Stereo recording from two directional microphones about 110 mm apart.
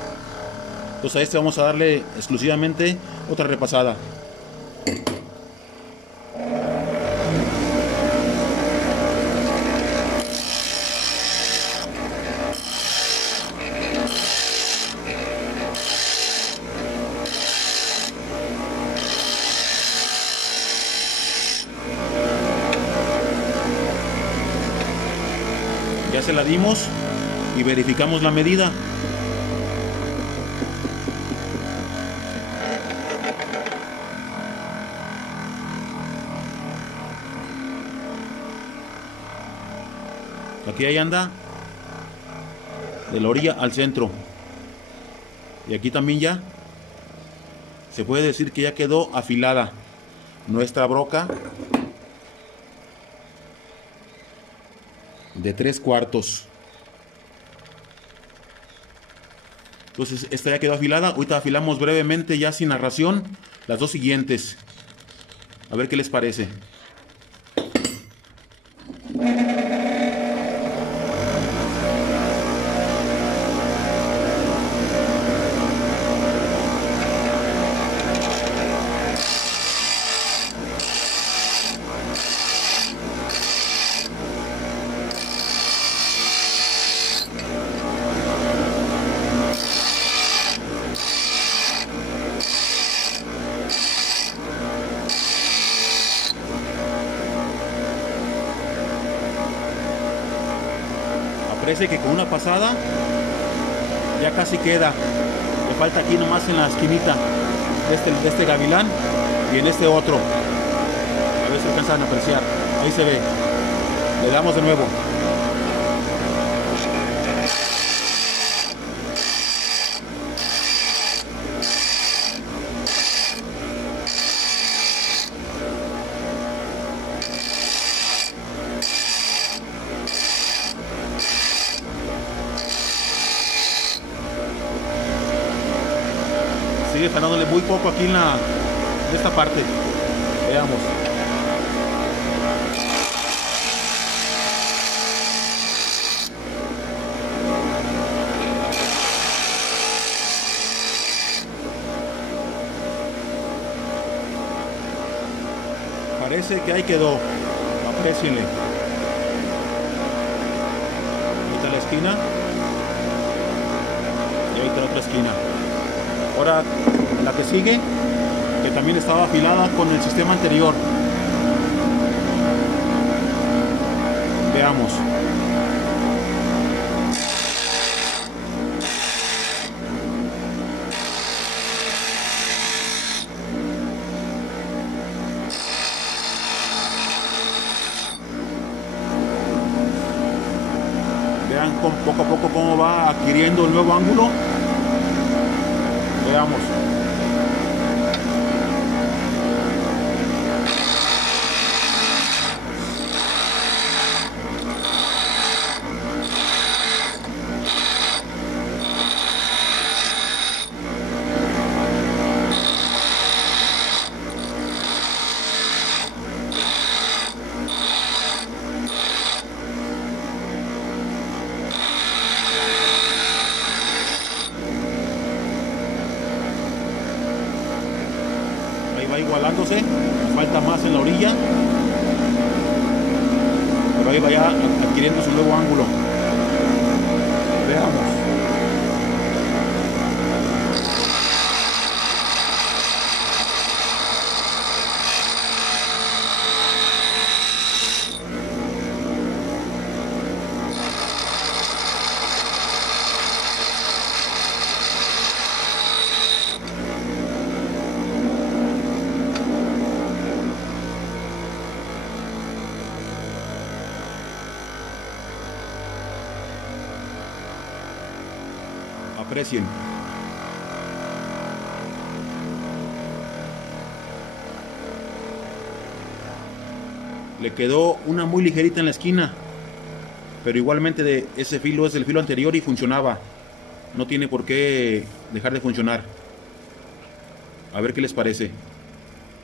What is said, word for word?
Entonces a este vamos a darle exclusivamente otra repasada. Ya se la dimos y verificamos la medida. Aquí ahí anda de la orilla al centro, y aquí también ya se puede decir que ya quedó afilada nuestra broca de tres cuartos. Entonces esta ya quedó afilada. Ahorita afilamos brevemente, ya sin narración, las dos siguientes, a ver qué les parece. Parece que con una pasada ya casi queda. Le falta aquí nomás en la esquinita de este, de este gavilán y en este otro. A ver si alcanzan a apreciar. Ahí se ve. Le damos de nuevo. Sigue fanándole muy poco aquí en, la, en esta parte. Veamos. Parece que ahí quedó. Aprecienle. Ahí está la esquina. Y ahí está la otra esquina. Ahora la que sigue, que también estaba afilada con el sistema anterior. Veamos. Vean con poco a poco cómo va adquiriendo el nuevo ángulo. Veamos. Va igualándose, falta más en la orilla, pero ahí va ya adquiriendo su nuevo ángulo. Veamos. Aprecien. Le quedó una muy ligerita en la esquina, pero igualmente de ese filo es el filo anterior y funcionaba. No tiene por qué dejar de funcionar. A ver qué les parece.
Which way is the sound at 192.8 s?
75° left (ahead or behind).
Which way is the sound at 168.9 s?
90° left.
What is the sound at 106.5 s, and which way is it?
Speech, 90° left.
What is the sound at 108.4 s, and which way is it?
Speech, 90° left.